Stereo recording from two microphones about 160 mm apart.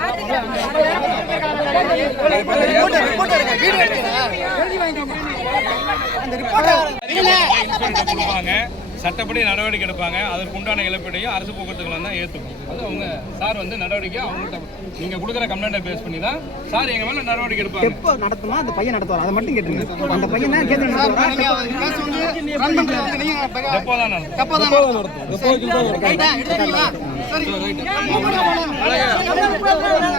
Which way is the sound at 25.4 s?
35° left (ahead or behind).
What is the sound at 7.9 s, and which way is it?
Speech, 50° right (ahead or behind).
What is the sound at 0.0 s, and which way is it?
Chatter, 5° left (ahead or behind).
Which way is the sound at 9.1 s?
Centre (ahead or behind).